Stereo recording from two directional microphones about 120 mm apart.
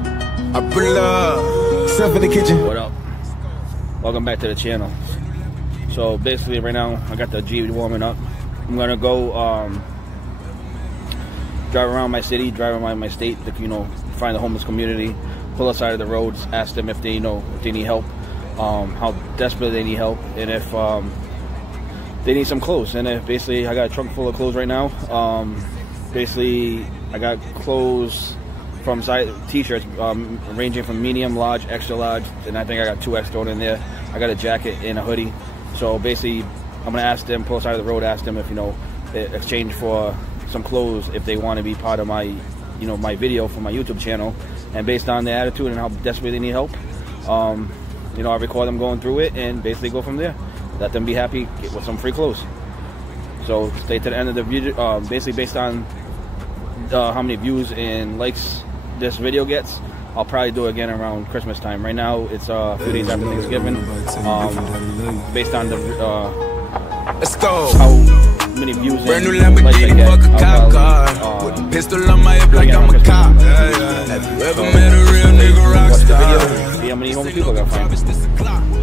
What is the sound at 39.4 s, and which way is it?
Speech, 15° left (ahead or behind).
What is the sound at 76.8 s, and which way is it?
Music, 20° left (ahead or behind).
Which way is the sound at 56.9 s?
15° left (ahead or behind).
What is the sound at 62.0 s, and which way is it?
Speech, 15° left (ahead or behind).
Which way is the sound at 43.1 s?
15° left (ahead or behind).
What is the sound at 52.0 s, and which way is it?
Speech, 15° left (ahead or behind).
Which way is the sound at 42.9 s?
5° left (ahead or behind).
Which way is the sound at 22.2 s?
15° left (ahead or behind).